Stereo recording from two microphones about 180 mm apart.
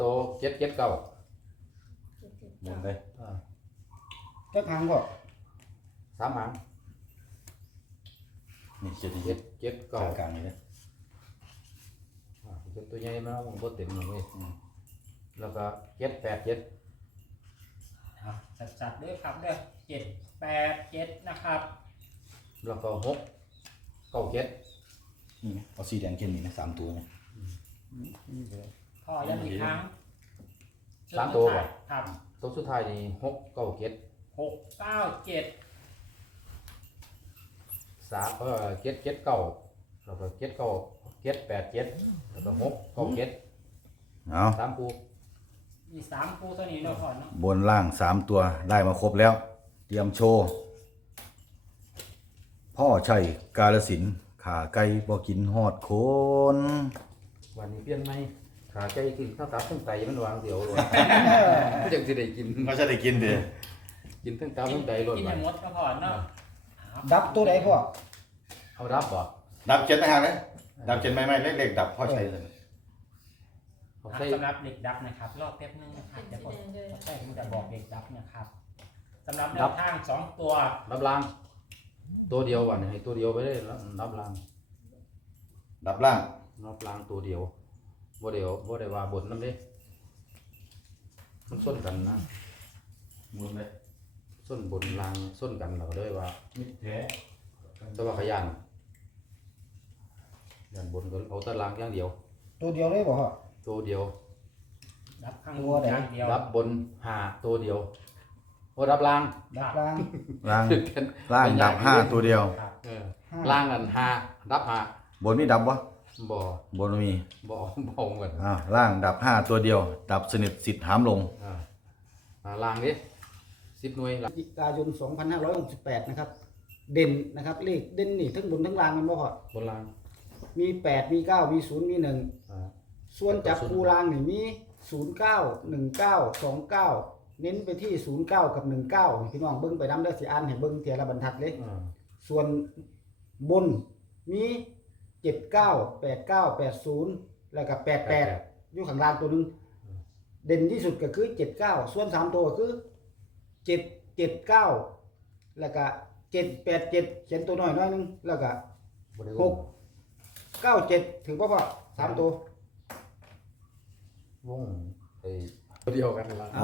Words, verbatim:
โตเจ็ดเจ็ดเก้าหมุนเลยเจ็ดหางก็สามหางนี่เจ็ดเจ็ดเจ็ดเก้ากลางนี่เลยเป็นตัวใหญ่มาผมก็เต็มเลยแล้วก็เจ็ดแปดเจ็ดสัดๆด้วยครับเด้อเจ็ดแปดเจ็ดนะครับแล้วก็หกเก้าเจ็ดนี่นะเอาสีแดงเข้มนี่นะสามตัวนะพอยังอีกครั้งสามตัวครับตัวสุดท้ายนี่หกเก้าเจ็ดหกเก้าเจ็ดสามเออเจ็ดเจ็ดเก้าแล้วก็เจ็ดเก้าเจ็ดแปดเจ็ดแล้วก็หกเก้าเจ็ดเอาสามปูมีสามปูตัวนี้เราถอนเนาะบนล่างสามตัวได้มาครบแล้วเตรียมโชว์พ่อชัยกาฬสินธุ์ขาไก่บ่กินหอดโคนวันนี้เปลี่ยนไหมขาไก่กินข้าวตับทั้งไตมันวางเดียวเลยไม่จังสิได้กินเขาจะได้กินเด้กินทั้งตับทั้งไตเลยกินอย่างมดก็ถอนเนาะดับตัวไหนพ่อเอาดับบ่ดับเจ็ดนะฮะเลยดับเจ็ดไม่ไม่เล็กๆดับพ่อชัยเลยสำหรับเด็กดับนะครับรอบแป๊บนึงนะครับจะบอกใช่ผมจะบอกเด็กดับนะครับสำหรับแนวทางสองตัวดับล่างตัวเดียววันให้ตัวเดียวไปได้แล้วดับล่างดับล่างดับล่างตัวเดียวบ่เดียวบ่ได้ว่าบนนั่นเด้มันส้นกันนะมุนเลยส้นบนล่างส้นกันเราก็เลยว่ามิดแท้แต่ว่าขยันยันบนก็เอาตารางอย่างเดียวตัวเดียวได้บ่ฮะตัวเดียวดับข้างบนอย่างเดียวดับบนห้าตัวเดียวโอ้ดับล่างดับล่างล่างล่างดับห้าตัวเดียวล่างนั่นห้าดับห้าบนนี่ดับวะบ่บนมีบ่บ่เหมือนอ่าล่างดับห้าตัวเดียวดับสนิทสิทธิ์หามลงอ่าล่างนี่สิบหน่วยพฤศจิกายนสองพันห้าร้อยหกสิบแปดนะครับเด่นนะครับเลขเด่นนี่ทั้งบนทั้งล่างมันบ่พอบนล่างมีแปดมีเก้ามีศูนย์มีหนึ่งส่วนจับคูล่างนี่มีศูนย์เก้าหนึ่งเก้าสองเก้าเน้นไปที่ศูนย์เก้ากับหนึ่งเก้าพี่น้องเบิ้งไปน้ำได้สิอันเห็นเบิ้งเทียระบรรทัดเลยส่วนบนมีเจ็ดเก้าแปดเก้าแปดศูนย์แล้วก็แปดแปดอยู่ข้างล่างตัวนึงเด่นที่สุดก็คือเจ็ดเก้าส่วนสามตัวก็คือเจ็ดเจ็ดเก้าแล้วก็เจ็ดแปดเจ็ดเขียนตัวน้อยน้อยนึงแล้วก็หกเก้าเจ็ดถึงป่ะป่ะสามตัววงไอ้เดียวกันละ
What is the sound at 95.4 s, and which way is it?
Speech, centre (ahead or behind).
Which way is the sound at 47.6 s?
10° left (ahead or behind).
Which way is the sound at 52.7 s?
15° left (ahead or behind).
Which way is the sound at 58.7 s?
10° left (ahead or behind).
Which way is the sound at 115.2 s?
15° left (ahead or behind).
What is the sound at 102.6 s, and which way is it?
Speech, 50° left (ahead or behind).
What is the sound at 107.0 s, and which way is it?
Speech, 5° left (ahead or behind).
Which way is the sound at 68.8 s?
10° left (ahead or behind).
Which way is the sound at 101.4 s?
5° left (ahead or behind).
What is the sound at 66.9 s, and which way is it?
Speech, 45° left (ahead or behind).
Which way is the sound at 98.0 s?
Centre (ahead or behind).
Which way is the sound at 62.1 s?
5° left (ahead or behind).